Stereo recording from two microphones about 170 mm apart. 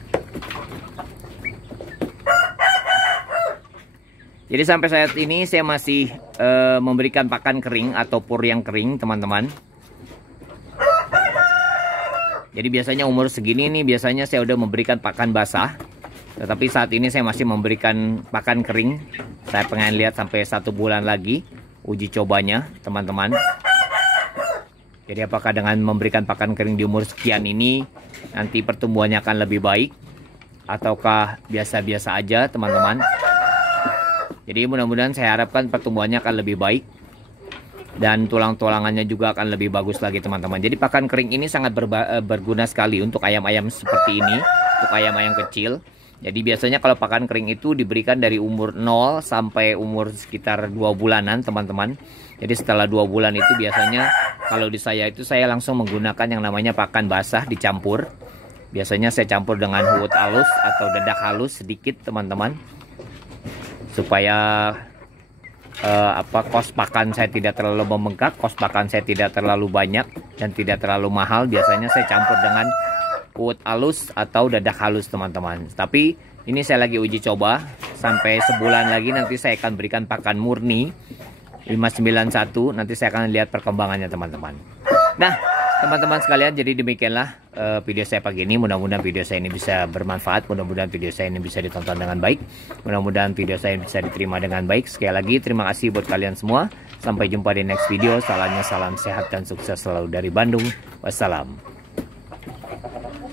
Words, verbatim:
Jadi sampai saat ini saya masih uh, memberikan pakan kering atau pur yang kering, teman-teman. Jadi biasanya umur segini nih biasanya saya udah memberikan pakan basah. Tetapi saat ini saya masih memberikan pakan kering. Saya pengen lihat sampai satu bulan lagi uji cobanya, teman-teman. Jadi apakah dengan memberikan pakan kering di umur sekian ini nanti pertumbuhannya akan lebih baik, ataukah biasa-biasa aja, teman-teman. Jadi mudah-mudahan saya harapkan pertumbuhannya akan lebih baik dan tulang-tulangannya juga akan lebih bagus lagi, teman-teman. Jadi pakan kering ini sangat berguna sekali untuk ayam-ayam seperti ini, untuk ayam-ayam kecil. Jadi biasanya kalau pakan kering itu diberikan dari umur nol sampai umur sekitar dua bulanan, teman-teman. Jadi setelah dua bulan itu biasanya kalau di saya itu saya langsung menggunakan yang namanya pakan basah dicampur. Biasanya saya campur dengan huut halus atau dedak halus sedikit, teman-teman. Supaya Uh, apa kos pakan saya tidak terlalu membengkak, kos pakan saya tidak terlalu banyak dan tidak terlalu mahal. Biasanya saya campur dengan kulit halus atau dadak halus, teman-teman. Tapi ini saya lagi uji coba sampai sebulan lagi nanti saya akan berikan pakan murni lima sembilan satu. Nanti saya akan lihat perkembangannya, teman-teman. Nah, teman-teman sekalian, jadi demikianlah uh, video saya pagi ini. Mudah-mudahan video saya ini bisa bermanfaat. Mudah-mudahan video saya ini bisa ditonton dengan baik. Mudah-mudahan video saya bisa diterima dengan baik. Sekali lagi terima kasih buat kalian semua. Sampai jumpa di next video. Salahnya salam sehat dan sukses selalu dari Bandung. Wassalam.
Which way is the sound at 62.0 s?
20° right (ahead or behind).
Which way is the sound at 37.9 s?
20° right (ahead or behind).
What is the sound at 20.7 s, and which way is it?
Speech, 20° right (ahead or behind).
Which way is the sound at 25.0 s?
20° right (ahead or behind).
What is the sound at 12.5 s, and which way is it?
Speech, 20° right (ahead or behind).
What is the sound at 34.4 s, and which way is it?
Speech, 20° right (ahead or behind).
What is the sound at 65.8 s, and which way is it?
Speech, 20° right (ahead or behind).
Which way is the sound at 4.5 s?
15° right (ahead or behind).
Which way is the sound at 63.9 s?
20° right (ahead or behind).